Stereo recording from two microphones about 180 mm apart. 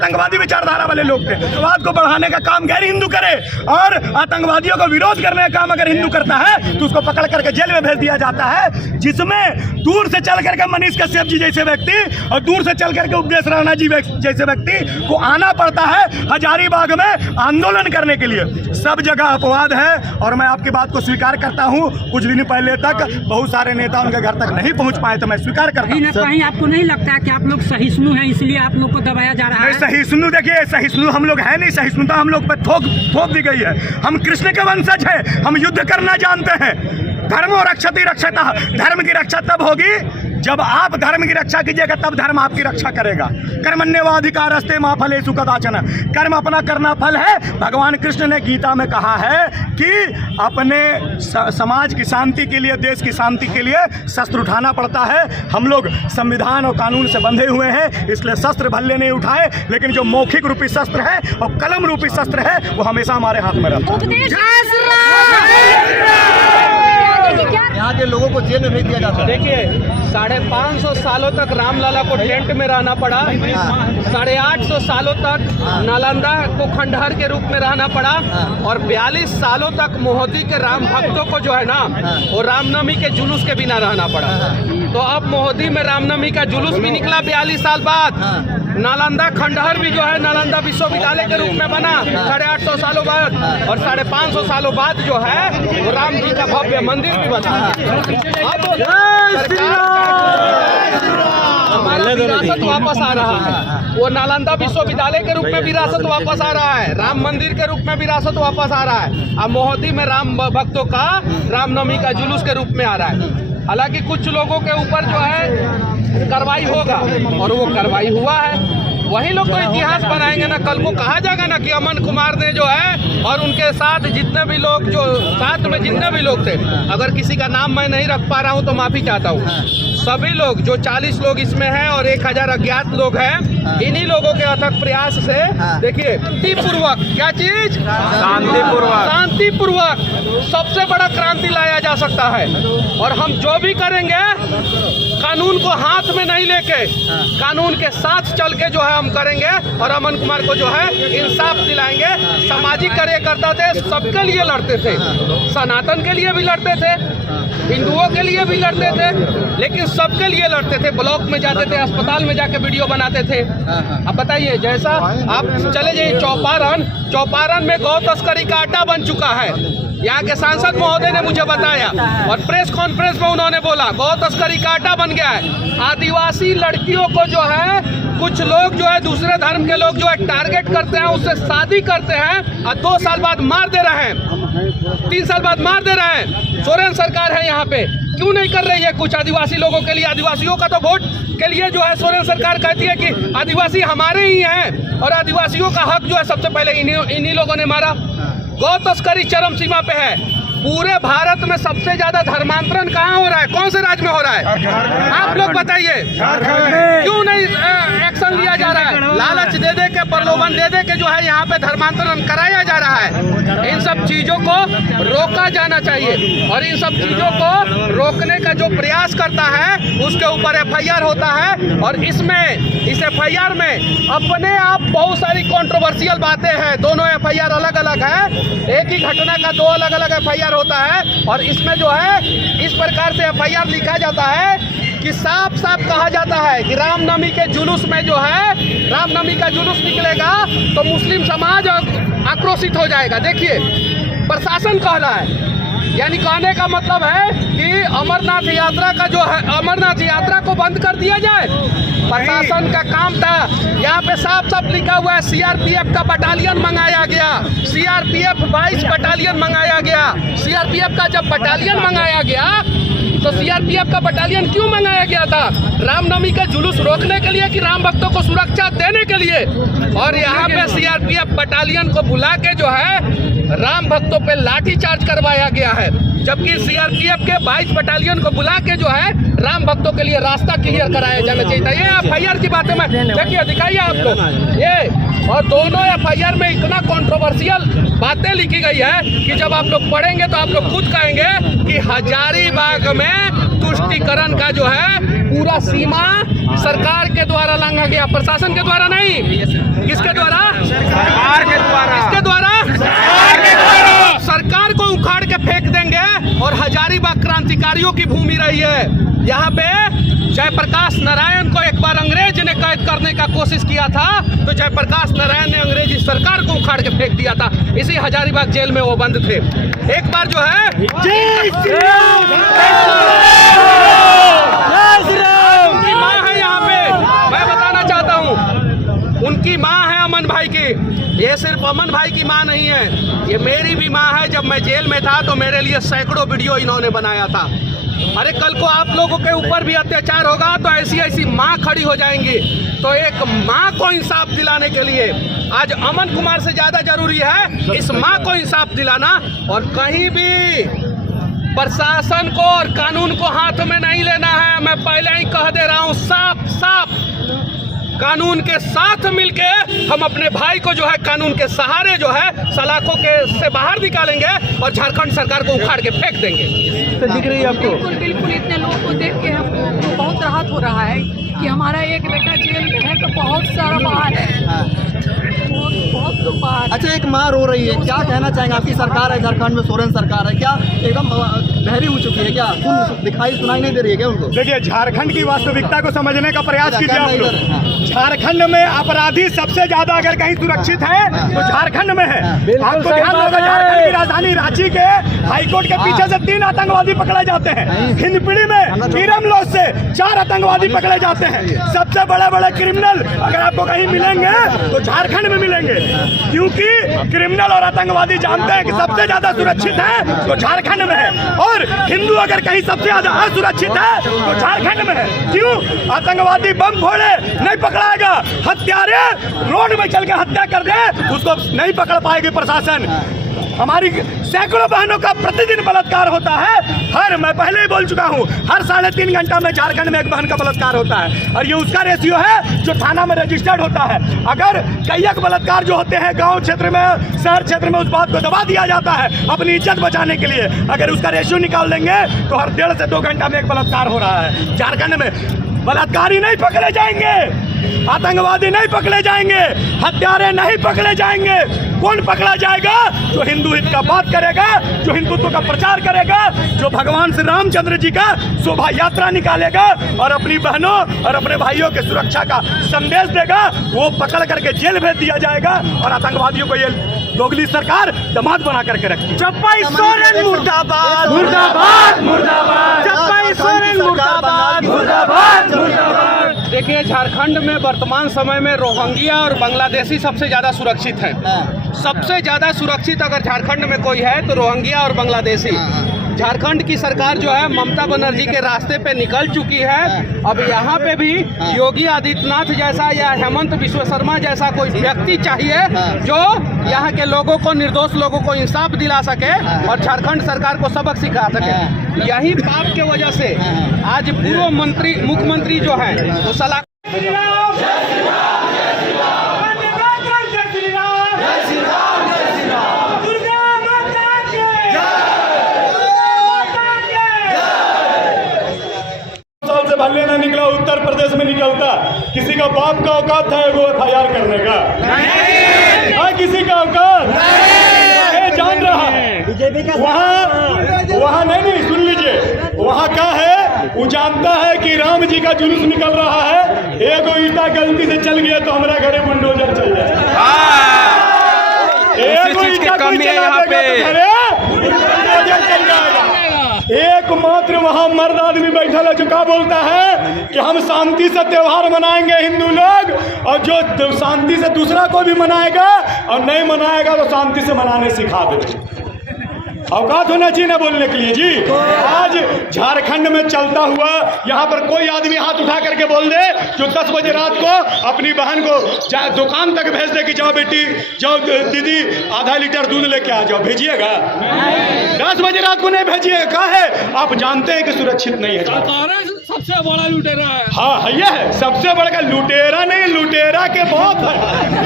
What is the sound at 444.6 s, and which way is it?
A man's voice, centre (ahead or behind).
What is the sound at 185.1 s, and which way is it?
Speech, 5° left (ahead or behind).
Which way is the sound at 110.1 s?
5° left (ahead or behind).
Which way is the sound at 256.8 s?
30° right (ahead or behind).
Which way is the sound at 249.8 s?
25° right (ahead or behind).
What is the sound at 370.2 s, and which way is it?
A man's voice, centre (ahead or behind).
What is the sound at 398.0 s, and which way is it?
A man's voice, 15° left (ahead or behind).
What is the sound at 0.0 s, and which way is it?
A man's voice, centre (ahead or behind).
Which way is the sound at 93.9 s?
10° left (ahead or behind).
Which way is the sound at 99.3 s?
5° left (ahead or behind).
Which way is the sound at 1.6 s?
10° right (ahead or behind).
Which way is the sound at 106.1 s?
Centre (ahead or behind).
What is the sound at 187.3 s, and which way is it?
A man's voice, 5° left (ahead or behind).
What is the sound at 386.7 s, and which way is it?
Speech, 20° right (ahead or behind).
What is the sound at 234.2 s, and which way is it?
Vehicle, 5° left (ahead or behind).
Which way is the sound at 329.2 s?
10° left (ahead or behind).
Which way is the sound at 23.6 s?
20° right (ahead or behind).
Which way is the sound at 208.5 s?
5° right (ahead or behind).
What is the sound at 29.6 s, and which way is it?
A man's voice, centre (ahead or behind).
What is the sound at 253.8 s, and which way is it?
Speech, 10° right (ahead or behind).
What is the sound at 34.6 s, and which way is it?
A man's voice, 5° left (ahead or behind).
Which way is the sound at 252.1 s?
Centre (ahead or behind).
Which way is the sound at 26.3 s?
45° right (ahead or behind).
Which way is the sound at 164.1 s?
Centre (ahead or behind).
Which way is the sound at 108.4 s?
5° left (ahead or behind).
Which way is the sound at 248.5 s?
5° right (ahead or behind).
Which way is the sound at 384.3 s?
5° left (ahead or behind).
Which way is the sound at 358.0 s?
5° left (ahead or behind).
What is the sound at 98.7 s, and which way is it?
Speech, 15° left (ahead or behind).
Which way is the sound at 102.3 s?
Centre (ahead or behind).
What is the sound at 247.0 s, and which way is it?
Speech, 15° right (ahead or behind).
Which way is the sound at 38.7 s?
10° left (ahead or behind).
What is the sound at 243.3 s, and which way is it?
A man's voice, centre (ahead or behind).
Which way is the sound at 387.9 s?
5° left (ahead or behind).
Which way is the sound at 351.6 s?
5° left (ahead or behind).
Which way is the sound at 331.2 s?
15° left (ahead or behind).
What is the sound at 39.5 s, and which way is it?
A man's voice, 5° right (ahead or behind).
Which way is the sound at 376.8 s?
5° right (ahead or behind).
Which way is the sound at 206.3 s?
30° right (ahead or behind).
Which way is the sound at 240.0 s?
5° right (ahead or behind).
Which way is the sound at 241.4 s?
5° right (ahead or behind).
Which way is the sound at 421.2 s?
Centre (ahead or behind).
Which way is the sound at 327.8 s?
Centre (ahead or behind).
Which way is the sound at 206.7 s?
20° right (ahead or behind).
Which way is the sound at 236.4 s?
5° right (ahead or behind).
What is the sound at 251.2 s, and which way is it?
Speech, 10° right (ahead or behind).